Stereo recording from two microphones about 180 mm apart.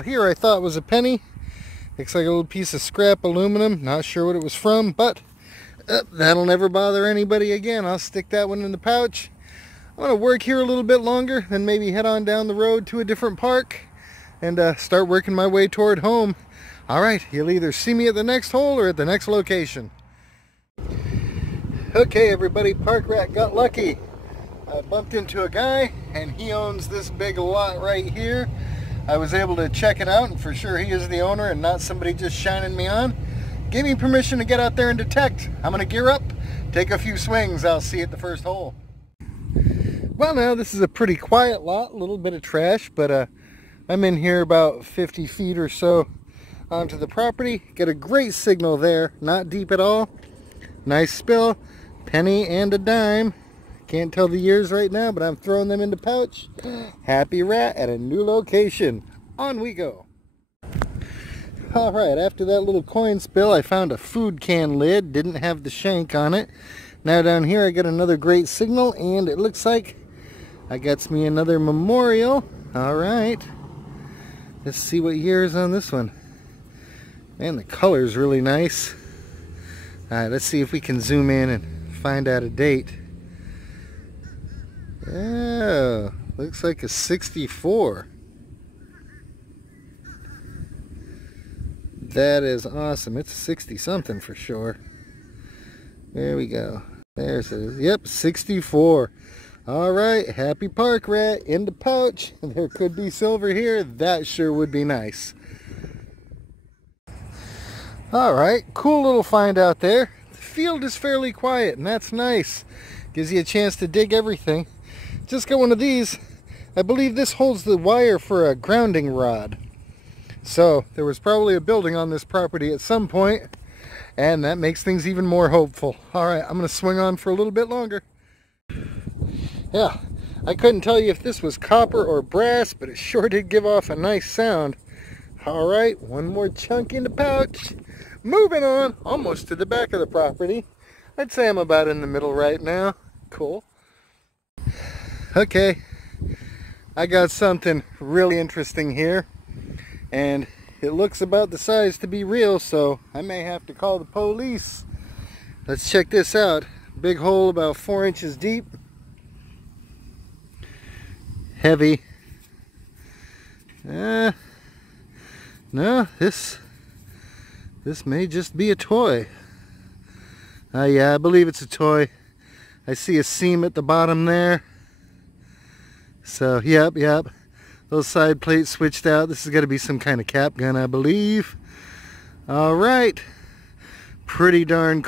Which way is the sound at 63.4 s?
5° left (ahead or behind).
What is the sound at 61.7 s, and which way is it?
Speech, 25° left (ahead or behind).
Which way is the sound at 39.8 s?
Centre (ahead or behind).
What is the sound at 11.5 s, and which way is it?
Speech, 20° right (ahead or behind).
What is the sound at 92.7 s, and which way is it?
Speech, 5° left (ahead or behind).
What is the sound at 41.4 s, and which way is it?
Speech, 35° right (ahead or behind).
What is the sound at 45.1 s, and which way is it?
Speech, 20° right (ahead or behind).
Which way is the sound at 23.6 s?
Centre (ahead or behind).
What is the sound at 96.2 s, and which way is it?
Speech, 5° left (ahead or behind).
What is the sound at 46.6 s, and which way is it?
Speech, centre (ahead or behind).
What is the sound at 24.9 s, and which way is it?
Speech, 10° left (ahead or behind).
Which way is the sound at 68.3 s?
35° left (ahead or behind).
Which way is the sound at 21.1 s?
5° right (ahead or behind).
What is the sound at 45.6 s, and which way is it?
Speech, 10° right (ahead or behind).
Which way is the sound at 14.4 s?
15° right (ahead or behind).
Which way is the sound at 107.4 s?
Centre (ahead or behind).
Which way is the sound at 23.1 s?
15° left (ahead or behind).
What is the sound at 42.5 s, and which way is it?
Speech, centre (ahead or behind).